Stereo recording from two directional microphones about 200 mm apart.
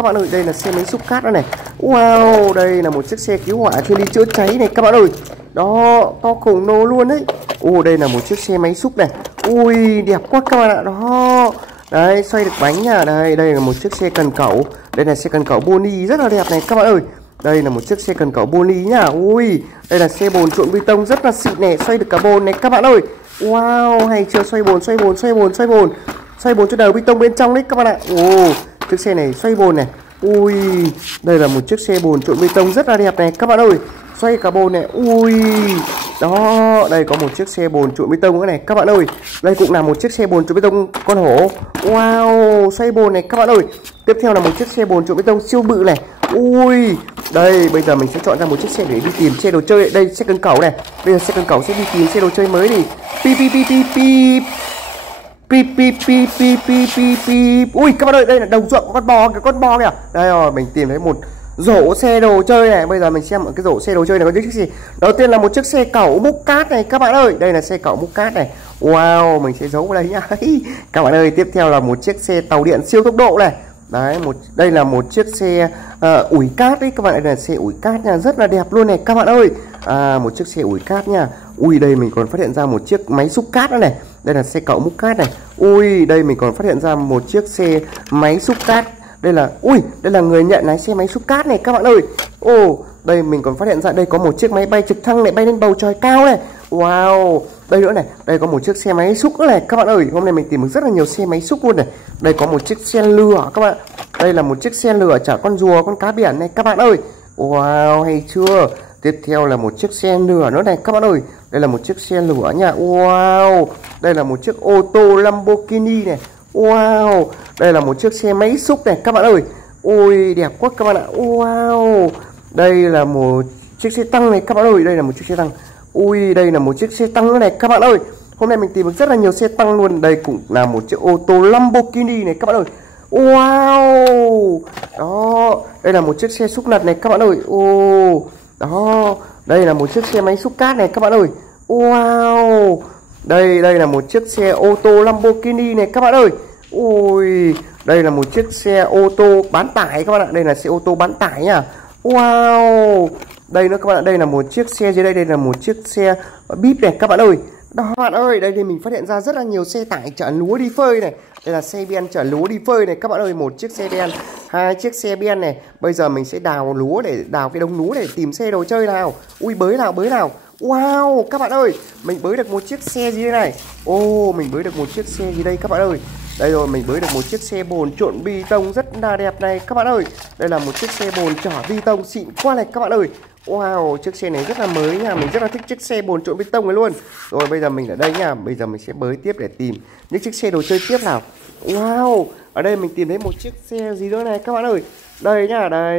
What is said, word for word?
Các bạn ơi, đây là xe máy xúc cát đó này. Wow, đây là một chiếc xe cứu hỏa chuyên đi chữa cháy này các bạn ơi. Đó, to khổng lồ luôn đấy. Ồ, đây là một chiếc xe máy xúc này. Ui, đẹp quá các bạn ạ. Đó. Đấy, xoay được bánh nha. Đây, đây là một chiếc xe cần cẩu. Đây là xe cần cẩu Bonnie rất là đẹp này các bạn ơi. Đây là một chiếc xe cần cẩu Bonnie nhá. Ui, đây là xe bồn trộn bê tông rất là xịn này, xoay được cả bồn này các bạn ơi. Wow, hay chưa, xoay bồn, xoay bồn, xoay bồn, xoay bồn. Xoay bồn cho đầu bê tông bên trong đấy các bạn ạ. Ồ, chiếc xe này xoay bồn này. Ui, đây là một chiếc xe bồn trộn bê tông rất là đẹp này các bạn ơi. Xoay cả bồn này. Ui, đó, đây có một chiếc xe bồn trộn bê tông nữa này các bạn ơi. Đây cũng là một chiếc xe bồn trộn bê tông con hổ. Wow, xoay bồn này các bạn ơi. Tiếp theo là một chiếc xe bồn trộn bê tông siêu bự này. Ui, đây bây giờ mình sẽ chọn ra một chiếc xe để đi tìm xe đồ chơi. Đây xe cần cẩu này. Bây giờ xe cần cẩu sẽ đi tìm xe đồ chơi mới đi. Pip pip pip pip pip. Pip pip pip pip pip pip pip. Ui các bạn ơi, đây là đồng ruộng của con bò, cái con bò kìa. Đây rồi, mình tìm thấy một rổ xe đồ chơi này. Bây giờ mình xem ở cái rổ xe đồ chơi này có chiếc gì. Đầu tiên là một chiếc xe cẩu múc cát này các bạn ơi. Đây là xe cẩu múc cát này. Wow, mình sẽ giấu vào đây nhá. Các bạn ơi, tiếp theo là một chiếc xe tàu điện siêu tốc độ này. Đấy, một đây là một chiếc xe uh, ủi cát đấy các bạn. Đây là xe ủi cát nha, rất là đẹp luôn này các bạn ơi. À, một chiếc xe ủi cát nha. Ui, đây mình còn phát hiện ra một chiếc máy xúc cát nữa này. Đây là xe cẩu múc cát này. Ui, đây mình còn phát hiện ra một chiếc xe máy xúc cát. Đây là, ui, đây là người nhận lái xe máy xúc cát này các bạn ơi. Ồ, đây mình còn phát hiện ra đây có một chiếc máy bay trực thăng này, bay lên bầu trời cao này. Wow, đây nữa này, đây có một chiếc xe máy xúc nữa này các bạn ơi. Hôm nay mình tìm được rất là nhiều xe máy xúc luôn này. Đây có một chiếc xe lửa các bạn. Đây là một chiếc xe lửa chở con rùa, con cá biển này các bạn ơi. Wow, hay chưa. Tiếp theo là một chiếc xe lửa nữa này các bạn ơi. Đây là một chiếc xe lửa nha. Wow, đây là một chiếc ô tô Lamborghini này. Wow, đây là một chiếc xe máy xúc này các bạn ơi. Ôi, đẹp quá các bạn ạ. Wow, đây là một chiếc xe tăng này các bạn ơi. Đây là một chiếc xe tăng. Ui, đây là một chiếc xe tăng nữa này các bạn ơi. Hôm nay mình tìm được rất là nhiều xe tăng luôn. Đây cũng là một chiếc ô tô Lamborghini này các bạn ơi. Wow, đó, đây là một chiếc xe xúc lật này các bạn ơi. Ồ, đó, đây là một chiếc xe máy xúc cát này các bạn ơi. Wow, đây đây là một chiếc xe ô tô Lamborghini này các bạn ơi. Ui, đây là một chiếc xe ô tô bán tải các bạn ạ. Đây là xe ô tô bán tải nha. Wow, đây nữa các bạn ạ. Đây là một chiếc xe dưới đây. Đây là một chiếc xe bíp này các bạn ơi. Đó các bạn ơi, đây thì mình phát hiện ra rất là nhiều xe tải chở lúa đi phơi này. Đây là xe ben chở lúa đi phơi này các bạn ơi. Một chiếc xe ben, hai chiếc xe ben này. Bây giờ mình sẽ đào lúa để đào cái đống lúa để tìm xe đồ chơi nào. Ui, bới nào, bới nào. Wow, các bạn ơi, mình bới được một chiếc xe gì đây này. Ô, oh, mình bới được một chiếc xe gì đây các bạn ơi. Đây rồi, mình bới được một chiếc xe bồn trộn bê tông rất là đẹp này các bạn ơi. Đây là một chiếc xe bồn chở bê tông xịn quá này các bạn ơi. Wow, chiếc xe này rất là mới nha. Mình rất là thích chiếc xe bồn trộn bê tông này luôn. Rồi bây giờ mình ở đây nha. Bây giờ mình sẽ bới tiếp để tìm những chiếc xe đồ chơi tiếp nào. Wow, ở đây mình tìm thấy một chiếc xe gì nữa này các bạn ơi. Đây nhá, đây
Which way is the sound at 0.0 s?
15° right (ahead or behind).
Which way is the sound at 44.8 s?
15° right (ahead or behind).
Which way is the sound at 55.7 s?
15° right (ahead or behind).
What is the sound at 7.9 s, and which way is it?
Speech, 10° right (ahead or behind).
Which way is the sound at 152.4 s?
15° right (ahead or behind).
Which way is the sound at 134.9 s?
20° right (ahead or behind).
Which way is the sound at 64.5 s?
15° right (ahead or behind).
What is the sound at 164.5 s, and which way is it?
A woman's voice, 15° right (ahead or behind).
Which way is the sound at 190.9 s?
25° right (ahead or behind).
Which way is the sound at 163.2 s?
15° right (ahead or behind).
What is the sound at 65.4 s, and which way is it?
Speech, 15° right (ahead or behind).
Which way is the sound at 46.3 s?
15° right (ahead or behind).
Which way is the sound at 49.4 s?
10° right (ahead or behind).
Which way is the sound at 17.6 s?
Centre (ahead or behind).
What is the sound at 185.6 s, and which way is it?
Speech, 15° right (ahead or behind).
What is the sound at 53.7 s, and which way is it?
Music, 20° right (ahead or behind).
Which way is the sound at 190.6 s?
Centre (ahead or behind).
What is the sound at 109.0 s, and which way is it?
A woman's voice, 20° right (ahead or behind).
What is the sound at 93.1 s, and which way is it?
Speech, 15° right (ahead or behind).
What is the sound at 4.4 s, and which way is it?
Speech, 15° right (ahead or behind).